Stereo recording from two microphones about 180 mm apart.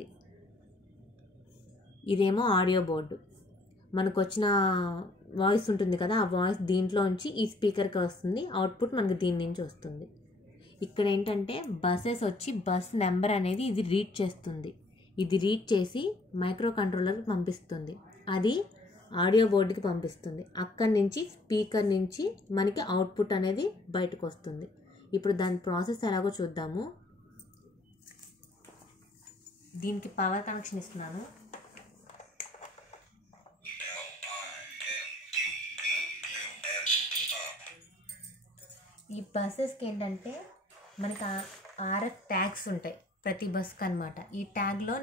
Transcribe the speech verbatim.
ఇదేమో audio board. మనకు వచ్చిన వాయిస్ ఉంటుంది కదా, ఆ వాయిస్ దీంట్లోంచి ఈ స్పీకర్కి వస్తుంది, అవుట్పుట్ మనకి దీని నుంచి వస్తుంది. ఇక్కడ ఏంటంటే బసెస్ వచ్చి బస్ నెంబర్ అనేది ఇది రీడ్ చేస్తుంది. ఇది రీడ్ చేసి మైక్రో కంట్రోలర్కి పంపిస్తుంది, అది ఆడియో బోర్డుకి పంపిస్తుంది. అక్కడి నుంచి స్పీకర్ నుంచి మనకి అవుట్పుట్ అనేది బయటకు వస్తుంది. ఇప్పుడు దాని ప్రాసెస్ ఎలాగో చూద్దాము. దీనికి పవర్ కనెక్షన్ ఇస్తున్నాను. ఈ బస్సెస్కి ఏంటంటే మనకి ఆర్ఎఫ్ ట్యాగ్స్ ఉంటాయి ప్రతి బస్కి అనమాట. ఈ ట్యాగ్లో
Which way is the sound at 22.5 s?
20° left (ahead or behind).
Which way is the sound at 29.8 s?
50° left (ahead or behind).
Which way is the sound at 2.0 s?
30° left (ahead or behind).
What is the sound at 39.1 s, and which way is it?
Speech, 35° left (ahead or behind).